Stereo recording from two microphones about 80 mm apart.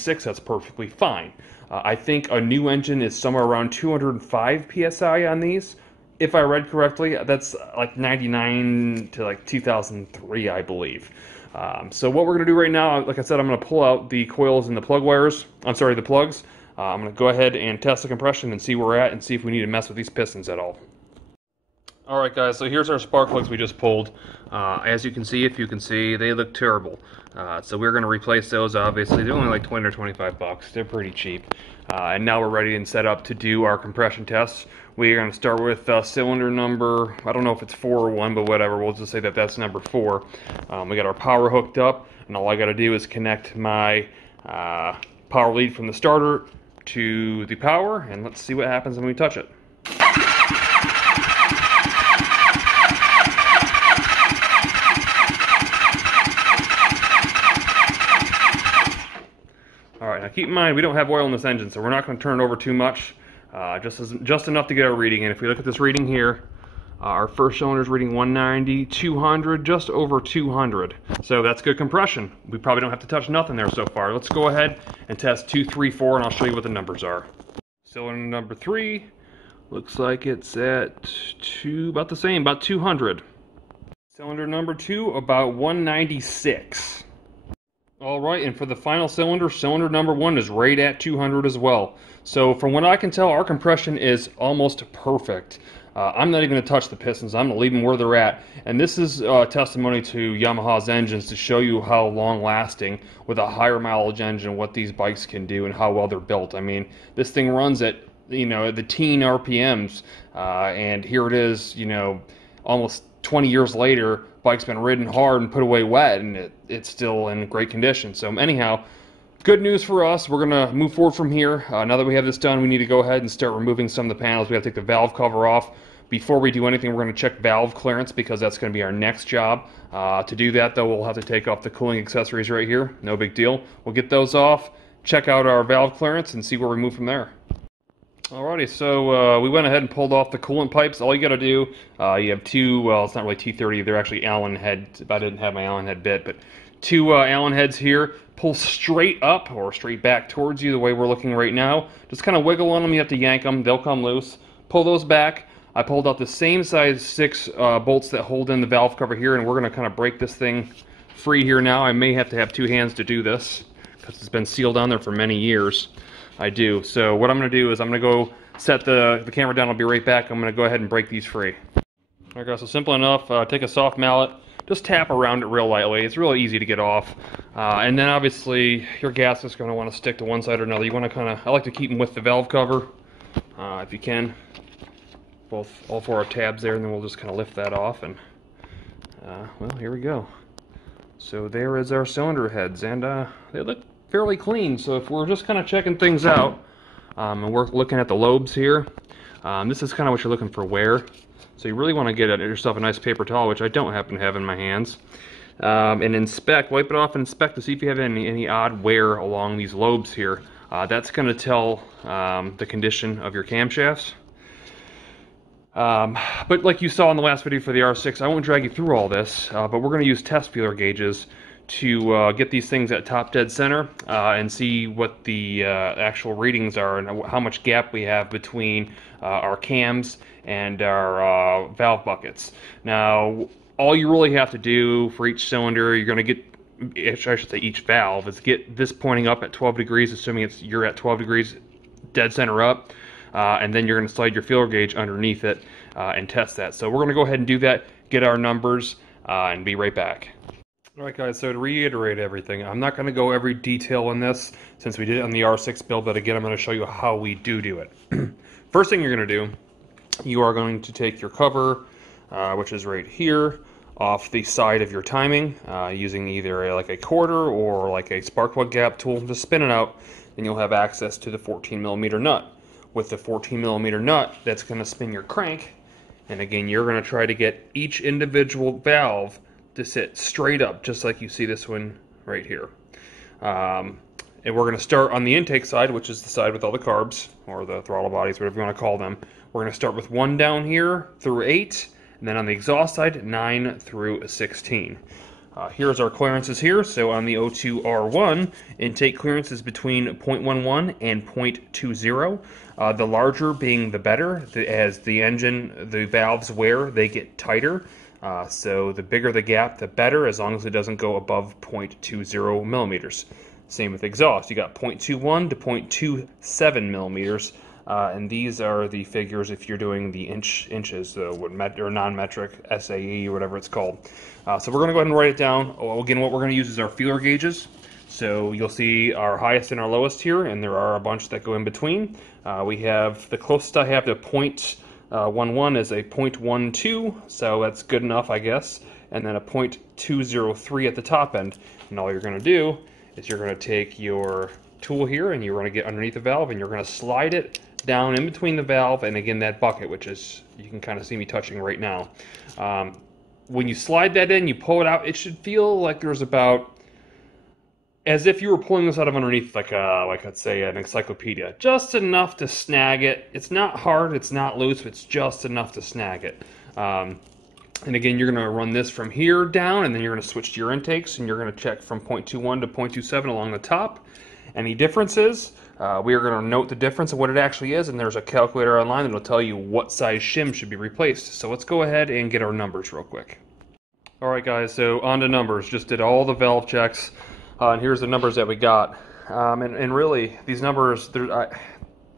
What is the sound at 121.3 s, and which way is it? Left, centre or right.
Speech, left.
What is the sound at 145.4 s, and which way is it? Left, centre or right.
Speech, left.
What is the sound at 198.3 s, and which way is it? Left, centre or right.
Speech, left.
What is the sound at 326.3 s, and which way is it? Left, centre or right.
Speech, left.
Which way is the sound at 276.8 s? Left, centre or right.
Centre.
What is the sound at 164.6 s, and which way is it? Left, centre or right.
Speech, centre.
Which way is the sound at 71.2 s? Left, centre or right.
Centre.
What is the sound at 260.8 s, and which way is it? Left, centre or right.
Speech, left.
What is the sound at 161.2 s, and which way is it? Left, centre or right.
Speech, left.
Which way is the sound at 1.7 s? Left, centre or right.
Left.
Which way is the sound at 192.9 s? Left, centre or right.
Centre.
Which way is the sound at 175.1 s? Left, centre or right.
Left.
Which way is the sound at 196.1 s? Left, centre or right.
Left.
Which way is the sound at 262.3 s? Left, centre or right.
Left.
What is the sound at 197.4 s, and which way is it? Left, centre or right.
Speech, left.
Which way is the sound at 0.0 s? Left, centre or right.
Centre.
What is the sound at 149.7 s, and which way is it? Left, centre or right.
Speech, left.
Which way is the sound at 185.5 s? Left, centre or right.
Centre.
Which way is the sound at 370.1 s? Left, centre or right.
Left.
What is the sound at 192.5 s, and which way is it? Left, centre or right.
Speech, left.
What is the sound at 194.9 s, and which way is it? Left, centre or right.
Speech, left.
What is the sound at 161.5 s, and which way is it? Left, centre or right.
Speech, left.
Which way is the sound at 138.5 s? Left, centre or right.
Left.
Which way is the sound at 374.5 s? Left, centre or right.
Left.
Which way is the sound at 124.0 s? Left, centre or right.
Left.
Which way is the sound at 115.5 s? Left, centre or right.
Left.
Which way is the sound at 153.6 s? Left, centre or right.
Left.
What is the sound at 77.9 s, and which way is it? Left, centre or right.
Speech, left.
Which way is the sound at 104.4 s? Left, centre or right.
Left.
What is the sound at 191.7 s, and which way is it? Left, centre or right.
Speech, left.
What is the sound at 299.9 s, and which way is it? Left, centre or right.
Speech, left.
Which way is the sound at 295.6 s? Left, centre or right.
Left.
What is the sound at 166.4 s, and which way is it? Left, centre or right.
Speech, centre.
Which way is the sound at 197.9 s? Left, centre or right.
Left.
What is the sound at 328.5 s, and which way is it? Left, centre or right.
Speech, left.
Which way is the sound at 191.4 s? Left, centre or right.
Left.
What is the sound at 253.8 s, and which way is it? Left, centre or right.
Speech, left.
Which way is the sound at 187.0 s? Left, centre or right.
Centre.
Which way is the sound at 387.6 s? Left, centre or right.
Left.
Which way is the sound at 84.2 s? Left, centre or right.
Left.